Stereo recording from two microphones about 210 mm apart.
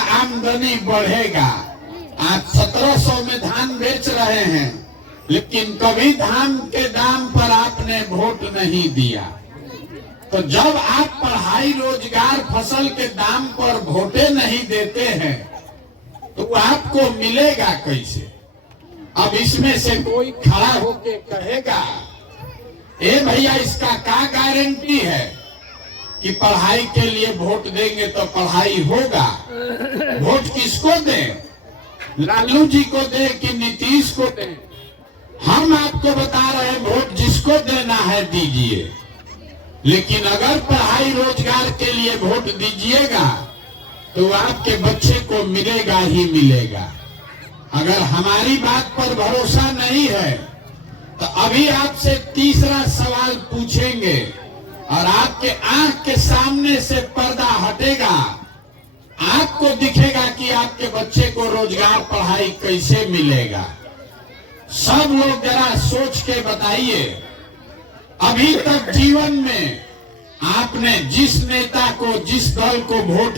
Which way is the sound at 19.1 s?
35° right (ahead or behind).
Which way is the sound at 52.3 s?
35° right (ahead or behind).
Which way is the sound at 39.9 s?
35° right (ahead or behind).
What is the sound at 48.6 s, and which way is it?
Music, 35° right (ahead or behind).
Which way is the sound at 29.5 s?
20° left (ahead or behind).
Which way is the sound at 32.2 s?
35° right (ahead or behind).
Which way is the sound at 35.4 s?
35° right (ahead or behind).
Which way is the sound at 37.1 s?
35° right (ahead or behind).